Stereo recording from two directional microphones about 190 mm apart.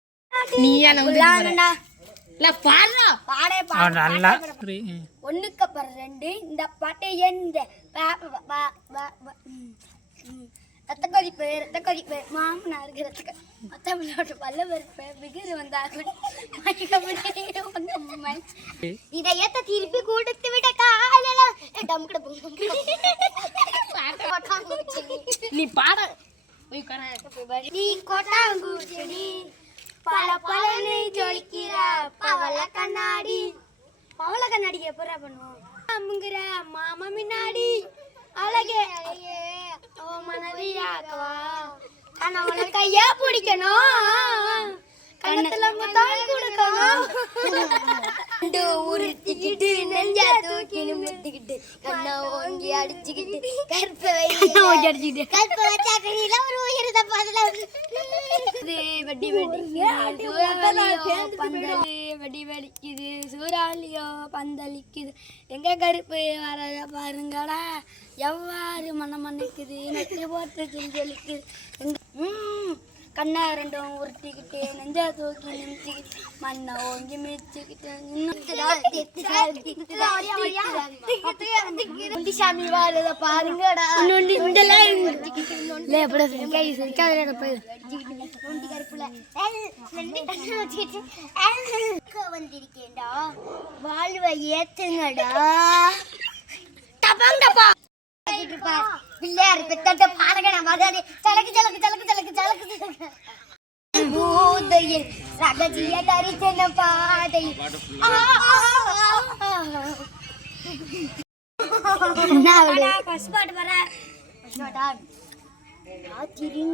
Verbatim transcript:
நீயான உலாங்கடா இல்ல பாடுறா பாடே பாடு நல்லா ஒண்ணுக்கு அப்புறம் ரெண்டு இந்த பாட்டை எந்த ரத்த கொதிப்பு ரத்த கொதிப்பு மாமனாருக்கு ரத்த மத்தவங்களோட பல்லவருக்கு பிகிர் வந்தார்கள் இதயத்தை திருப்பி கொடுத்து விட காலையில டம் கிடப்பு நீ பாட நீ கொட்டாங்குச்செடி பல பலனை ஜொலிக்கிற பவள கண்ணாடி பவள கண்ணாடி எப்பரா பண்ணுவோம் அம்முங்கிற மாமா முன்னாடி அழகே ஓ மனதியாக்கவா கணவன கையா பிடிக்கணும் கண்ணத்துல முத்தாய் கொடுக்கணும் ரெண்டு உருட்டிக்கிட்டு நெஞ்சா தூக்கின்னு மெத்திக்கிட்டு கண்ணா ஓங்கி அடிச்சுக்கிட்டு கற்ப ஓங்கி அடிச்சுக்கிட்டு கற்ப வச்சா கண்ணில ஒரு உயிரத பாதல வட்டி வட்டி பந்தலி வடி வலிக்குது சூறாலியோ பந்தலிக்குது எங்க கருப்பு வரத பாருங்கடா எவ்வாறு மனம் மன்னிக்குது நெற்றி போட்டு சொல்லிக்குது ம் கண்ணா ரெண்டும் உருட்டிக்கிட்டு நெஞ்சா தூக்கி நிமிச்சிக்கிட்டு மண்ணை ஓங்கி மிதிச்சுக்கிட்டு சாமி வாழத பாருங்கடா வந்திருக்கேன்டா வாழ்வை ஏத்துங்கடா டப்பாங்கப்பா பிள்ளையாரு பெத்த பாருங்க சலக்கு சலக்கு சலக்கு சலக்கு சலக்கு பூதையில் ரகசிய தரிசன பாதை பசு பாட்டு வர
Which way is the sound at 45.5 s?
10° left (ahead or behind).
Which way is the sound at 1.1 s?
5° left (ahead or behind).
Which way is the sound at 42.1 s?
10° left (ahead or behind).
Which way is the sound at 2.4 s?
55° left (ahead or behind).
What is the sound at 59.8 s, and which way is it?
A woman's voice, 35° right (ahead or behind).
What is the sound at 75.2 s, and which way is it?
Child singing, 15° right (ahead or behind).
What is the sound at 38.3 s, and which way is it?
A child's voice, 10° left (ahead or behind).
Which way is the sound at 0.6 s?
60° left (ahead or behind).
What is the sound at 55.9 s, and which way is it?
Child singing, centre (ahead or behind).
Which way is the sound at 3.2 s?
5° left (ahead or behind).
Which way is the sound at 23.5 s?
40° left (ahead or behind).